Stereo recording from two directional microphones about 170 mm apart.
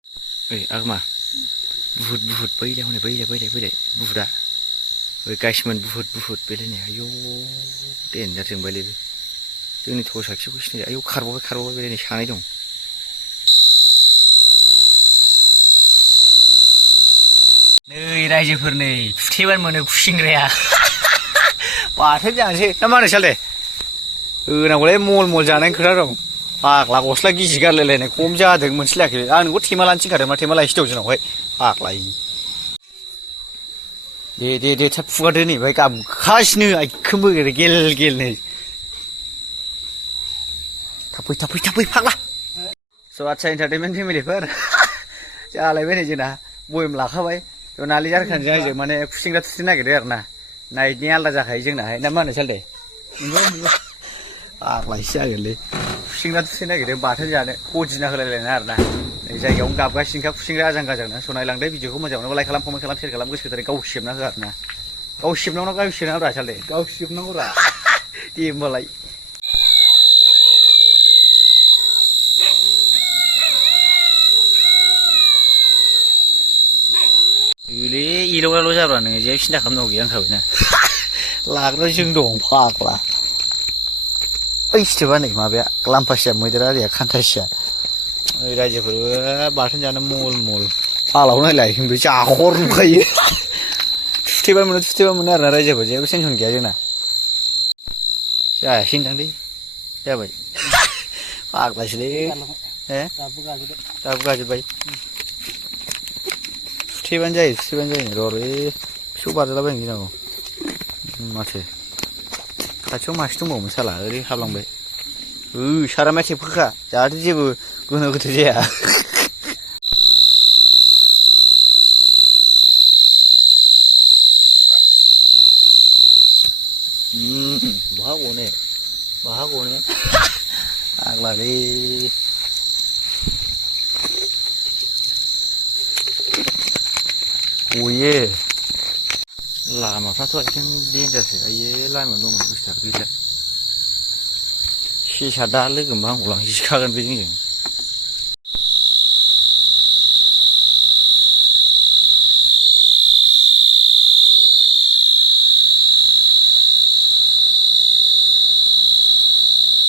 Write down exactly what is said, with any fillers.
ओइ आगमा बुहुत बुहुत बैलाय हनै बैलाय बैलाय बैलाय बुहुदा ओइ गाइसमोन बुहुत बुहुत बेलायनाय आयौ देन्जार जोंबायलै बे जोंनि थसाखिखौ सिनाय आयौ खारबावबाय खारबावबाय बेलायनाय सानै दं नै रायजोफोर नै खुथेबानो मोनो खुसिंग्राया बाथोन जानोसै ना मा होनो सालथे होनांगौलै मल मल जानायनि खोथा दं फाग्ला गस्ला गिजि गारलायलायनाय खम जादों मोनथिलायाखै आं नोंखौ थेमा लानो थिनखादोंमोन थेमा लायसै दं जोंनावहाय फाग्लाय दे दे दे थाब फुगारदो नै बाहाय गाबगासिनो आइखोम बोगोरो गेल गेल नै थाब फै थाब फै थाब फै फाग्ला स' आदसा एन्टारटेनमेन्ट फेमिलिफोर जालायबाय नै जोंना बयम लाखाबाय थ' नालि जारखानजों आंजों माने खुसिंग्रा थुथेनो नागिरदों आरो ना नाइटनि आलदा जाखायो जोंनाहाय ना मा होनो सालथे फाग्लायसो जागोनलै खुसिंग्रा थुथेनो नागिरदों बाथोन जानो खदिना होलायलायना आरो ना नै जायगायावनो गाबगासिनोखा खुसिंग्रा आजां गाजांनो स' नायलांदो भिडिअखौ मोजां मोनोबा लाइक खालाम कमेन्ट खालाम शेयार खालाम गोसो गोथारै गाव सेबना हो आरो ना गाव सेबनांगौ ना गाव सेबनांगौ रा सालथे गाव सेबनांगौ रा दे होमबालाय ओलै इलौलाल' जाब्रा नोङो जेबो सिन्था खालामनांगौ गैया होनखाबायना लाग्रा जों दं फाग्ला ओइ सिथोबा नै माबाया ग्लाम्फासिया मैदेर आरिया खान्थासिया ओइ रायजोफोरबो बाथोन जानो मल मल फालाव नायलाय बे जाखर नुखायो थुथेबा मोनो थुथेबा मोनो आरोना रायजोफोर जेबो टेनसन गैया जोंना जायासै नोंथांलै जाबाय फाग्लासोलै हे दाबो गाजोब्बाय थुथेबानो जायो थुथेबानो जायो र' रे फिसौ बारजालाबायनो गिनांगौ माथो खाथियाव मासे दंबावोमोन साला ओरै हाबलांबाय ओ सारामाया थेबखोखा जाहाथे जेबो गोनो गोथो जाया बहा गनो बहा गनो आग्लालै गयो लामाफ्राथ' एकदम देन्जारसो आयो लामायाव दंमोन बुस्थुआ गैला सेसा दा लोगो मोनबा आंखौ लांसिखागोन बे जोंजों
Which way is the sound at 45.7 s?
10° right (ahead or behind).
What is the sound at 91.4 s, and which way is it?
Speech, 25° left (ahead or behind).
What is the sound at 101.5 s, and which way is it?
Speech, centre (ahead or behind).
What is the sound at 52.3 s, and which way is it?
Speech, 40° right (ahead or behind).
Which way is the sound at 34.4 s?
20° left (ahead or behind).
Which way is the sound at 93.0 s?
35° left (ahead or behind).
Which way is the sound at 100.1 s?
Centre (ahead or behind).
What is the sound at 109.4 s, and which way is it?
Speech, 20° left (ahead or behind).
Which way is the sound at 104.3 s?
Centre (ahead or behind).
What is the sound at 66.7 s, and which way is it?
Speech, 25° right (ahead or behind).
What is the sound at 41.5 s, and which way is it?
Speech, centre (ahead or behind).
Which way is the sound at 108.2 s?
Centre (ahead or behind).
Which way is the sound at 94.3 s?
15° left (ahead or behind).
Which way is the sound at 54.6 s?
30° right (ahead or behind).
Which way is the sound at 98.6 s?
10° left (ahead or behind).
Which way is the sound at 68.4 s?
Centre (ahead or behind).